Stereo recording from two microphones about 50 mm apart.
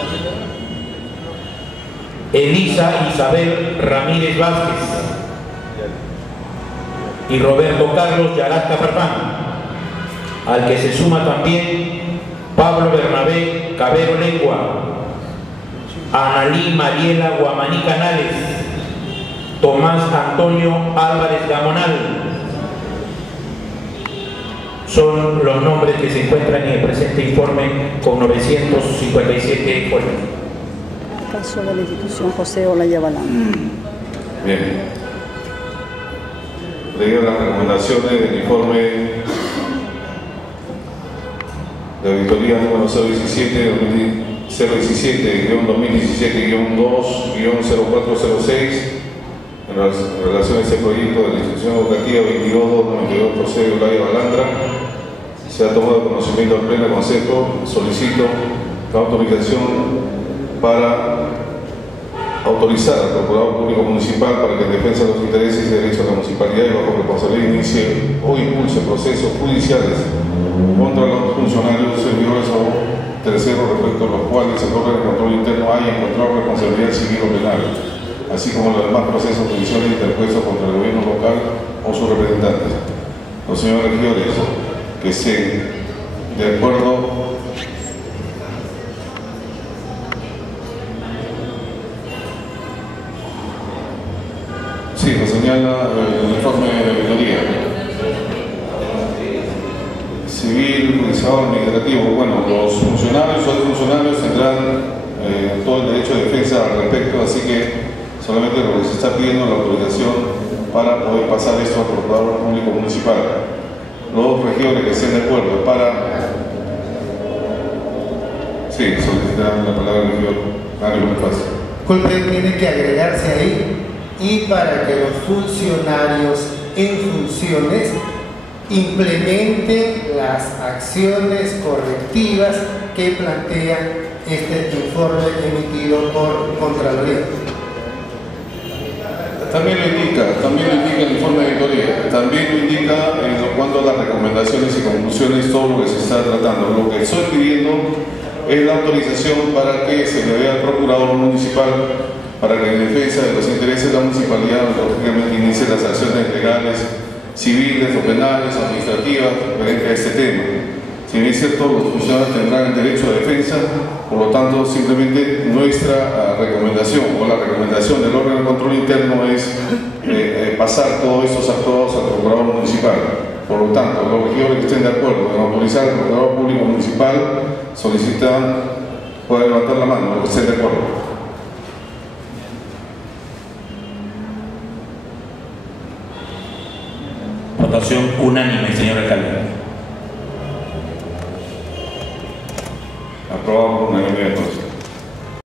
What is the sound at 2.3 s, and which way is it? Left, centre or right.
A man's voice, centre.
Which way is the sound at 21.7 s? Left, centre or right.
Centre.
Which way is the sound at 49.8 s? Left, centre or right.
Centre.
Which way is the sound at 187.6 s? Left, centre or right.
Centre.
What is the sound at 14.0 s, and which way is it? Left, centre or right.
A man's voice, centre.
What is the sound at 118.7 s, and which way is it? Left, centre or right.
Speech, centre.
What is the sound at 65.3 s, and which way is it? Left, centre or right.
A man's voice, centre.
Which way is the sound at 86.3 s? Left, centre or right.
Centre.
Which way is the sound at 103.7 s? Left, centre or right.
Centre.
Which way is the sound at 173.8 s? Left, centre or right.
Centre.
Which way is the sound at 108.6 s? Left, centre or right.
Centre.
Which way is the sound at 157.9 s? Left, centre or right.
Centre.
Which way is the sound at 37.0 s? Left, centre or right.
Centre.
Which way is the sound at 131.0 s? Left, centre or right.
Centre.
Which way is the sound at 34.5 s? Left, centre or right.
Centre.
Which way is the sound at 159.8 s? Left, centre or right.
Centre.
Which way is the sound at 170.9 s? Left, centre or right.
Centre.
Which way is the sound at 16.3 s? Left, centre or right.
Centre.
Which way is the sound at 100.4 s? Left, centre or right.
Centre.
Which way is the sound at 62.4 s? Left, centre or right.
Centre.